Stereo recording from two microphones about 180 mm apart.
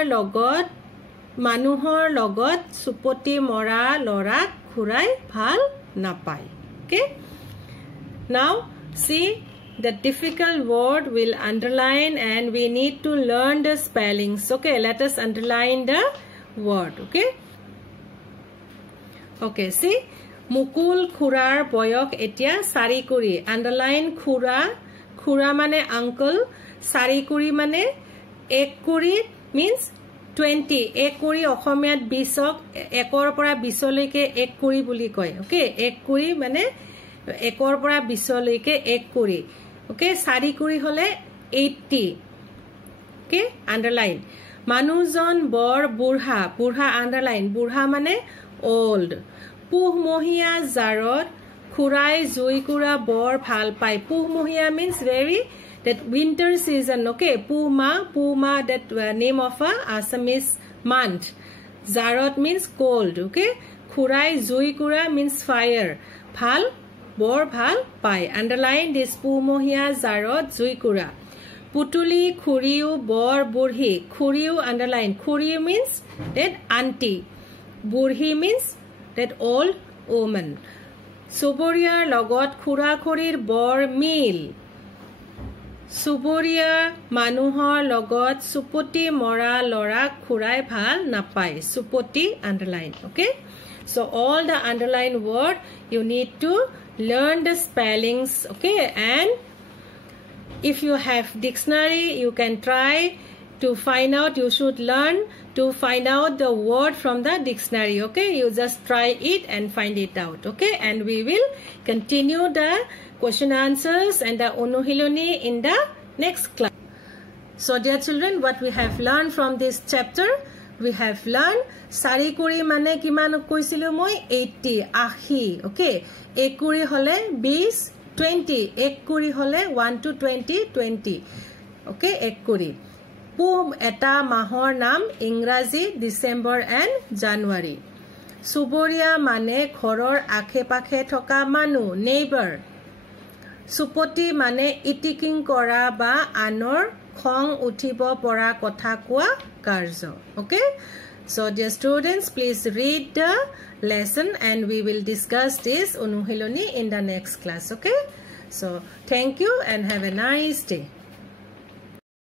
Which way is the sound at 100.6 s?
5° right (ahead or behind).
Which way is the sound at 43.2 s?
10° right (ahead or behind).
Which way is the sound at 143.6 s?
15° right (ahead or behind).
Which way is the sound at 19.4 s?
10° right (ahead or behind).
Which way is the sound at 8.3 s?
10° right (ahead or behind).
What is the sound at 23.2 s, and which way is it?
A woman's voice, 10° right (ahead or behind).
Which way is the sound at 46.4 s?
10° right (ahead or behind).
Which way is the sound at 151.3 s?
15° right (ahead or behind).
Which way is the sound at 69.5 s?
10° right (ahead or behind).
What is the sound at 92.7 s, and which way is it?
Speech, 10° right (ahead or behind).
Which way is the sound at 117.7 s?
20° right (ahead or behind).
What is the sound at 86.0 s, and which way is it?
Speech, 5° right (ahead or behind).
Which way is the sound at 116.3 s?
5° right (ahead or behind).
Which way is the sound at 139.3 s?
15° right (ahead or behind).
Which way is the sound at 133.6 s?
15° right (ahead or behind).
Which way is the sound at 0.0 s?
10° right (ahead or behind).